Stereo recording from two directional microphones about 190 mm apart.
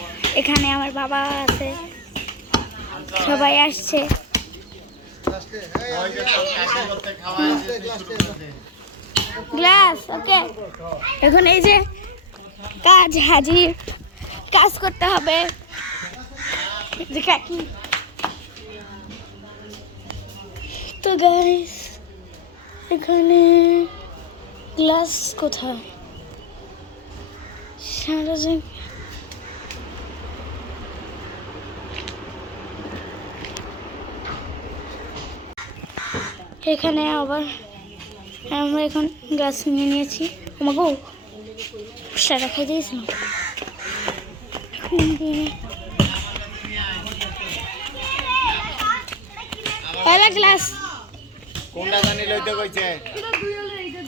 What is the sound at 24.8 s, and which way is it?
Child singing, 25° left (ahead or behind).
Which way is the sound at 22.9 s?
55° left (ahead or behind).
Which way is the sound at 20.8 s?
40° left (ahead or behind).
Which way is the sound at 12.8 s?
35° left (ahead or behind).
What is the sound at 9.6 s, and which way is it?
A child's voice, 25° left (ahead or behind).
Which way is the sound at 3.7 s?
55° left (ahead or behind).